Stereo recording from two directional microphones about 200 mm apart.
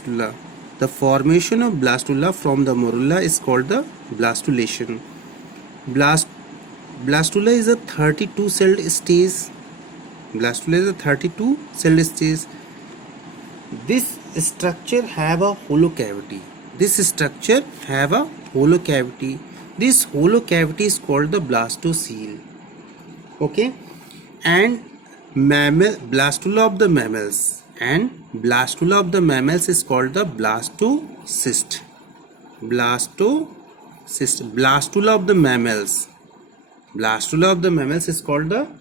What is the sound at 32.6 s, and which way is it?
Speech, 60° right (ahead or behind).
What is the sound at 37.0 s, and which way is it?
Speech, 60° right (ahead or behind).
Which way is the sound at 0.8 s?
55° right (ahead or behind).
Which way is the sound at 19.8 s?
50° right (ahead or behind).